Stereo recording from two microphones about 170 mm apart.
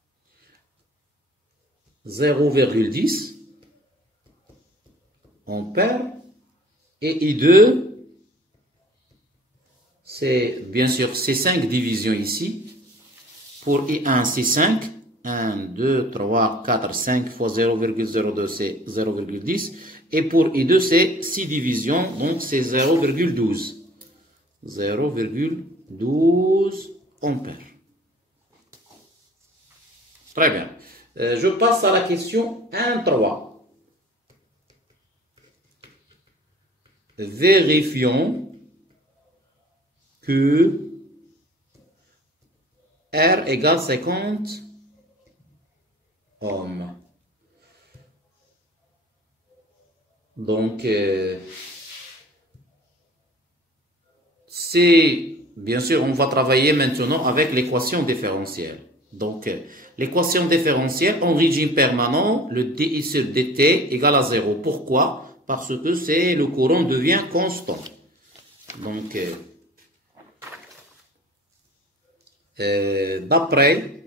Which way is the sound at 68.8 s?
55° right (ahead or behind).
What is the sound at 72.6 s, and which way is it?
Mantra, 70° right (ahead or behind).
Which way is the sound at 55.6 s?
65° right (ahead or behind).